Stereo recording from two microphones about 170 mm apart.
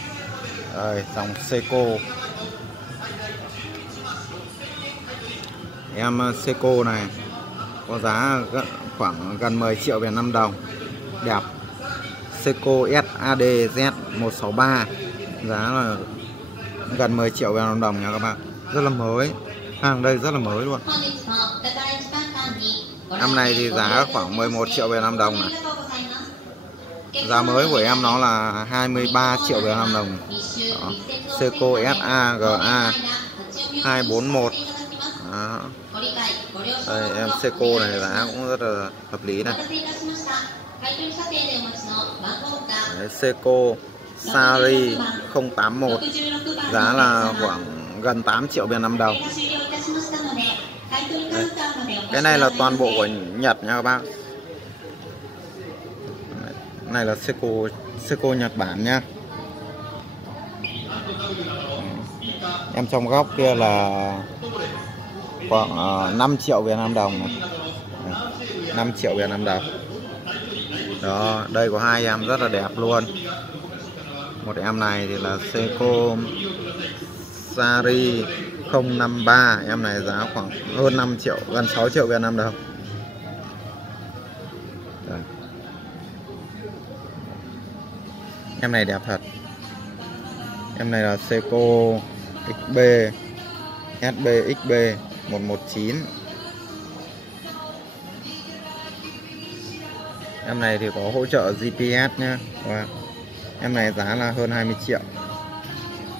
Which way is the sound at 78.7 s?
15° left (ahead or behind).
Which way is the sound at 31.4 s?
10° left (ahead or behind).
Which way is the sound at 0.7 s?
5° left (ahead or behind).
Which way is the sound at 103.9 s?
15° left (ahead or behind).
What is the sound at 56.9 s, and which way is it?
Speech, 10° left (ahead or behind).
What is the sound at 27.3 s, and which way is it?
Speech, 5° left (ahead or behind).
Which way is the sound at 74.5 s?
10° left (ahead or behind).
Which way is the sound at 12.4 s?
10° left (ahead or behind).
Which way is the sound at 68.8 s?
Centre (ahead or behind).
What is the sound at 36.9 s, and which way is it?
Speech, 10° left (ahead or behind).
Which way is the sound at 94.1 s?
Centre (ahead or behind).